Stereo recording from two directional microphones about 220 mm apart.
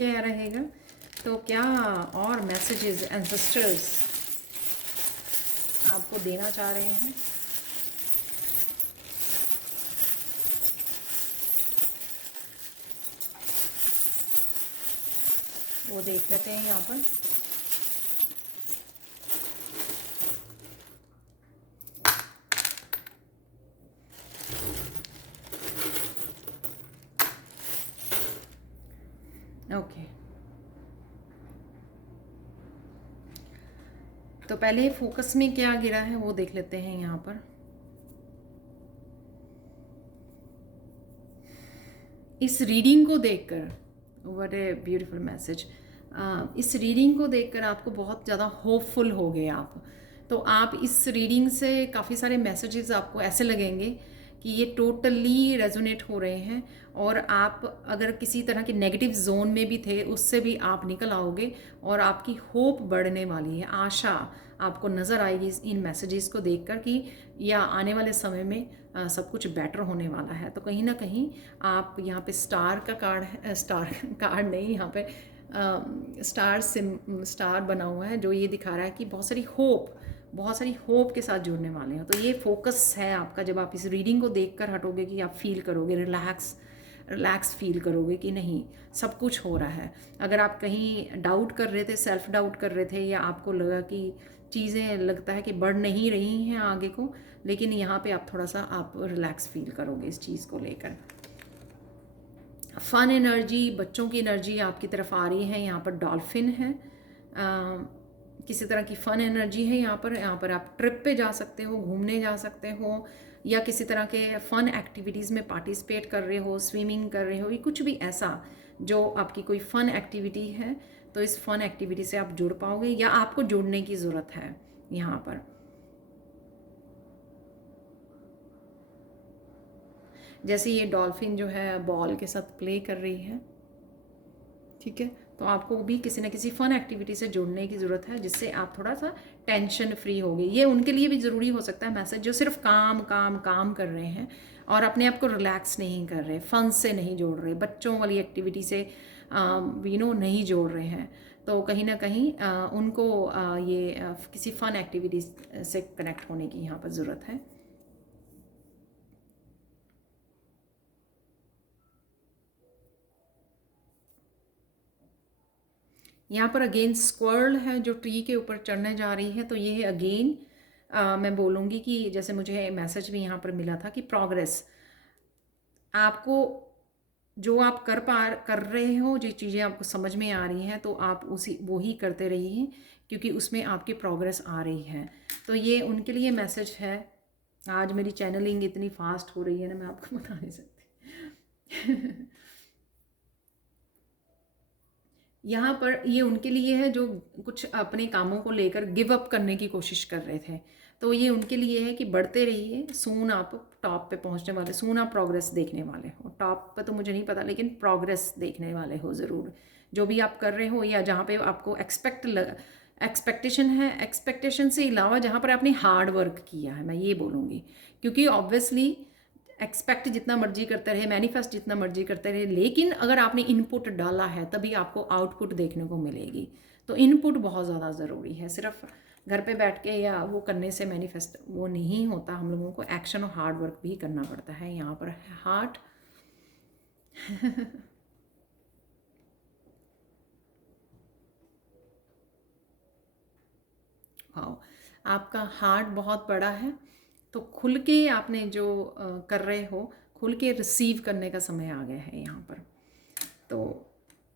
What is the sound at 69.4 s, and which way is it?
A woman's voice, 55° right (ahead or behind).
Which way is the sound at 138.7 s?
55° right (ahead or behind).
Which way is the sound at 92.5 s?
55° right (ahead or behind).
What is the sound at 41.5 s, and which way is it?
Snort, 55° right (ahead or behind).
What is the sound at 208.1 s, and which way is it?
A woman's voice, 50° right (ahead or behind).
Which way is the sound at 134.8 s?
45° right (ahead or behind).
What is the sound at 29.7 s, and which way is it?
Speech, 55° right (ahead or behind).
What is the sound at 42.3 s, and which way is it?
Speech, 55° right (ahead or behind).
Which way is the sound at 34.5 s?
55° right (ahead or behind).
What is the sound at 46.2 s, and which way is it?
Speech, 55° right (ahead or behind).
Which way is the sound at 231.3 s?
55° right (ahead or behind).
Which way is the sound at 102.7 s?
55° right (ahead or behind).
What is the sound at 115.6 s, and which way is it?
A woman's voice, 55° right (ahead or behind).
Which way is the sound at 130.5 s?
50° right (ahead or behind).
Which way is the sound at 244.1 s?
55° right (ahead or behind).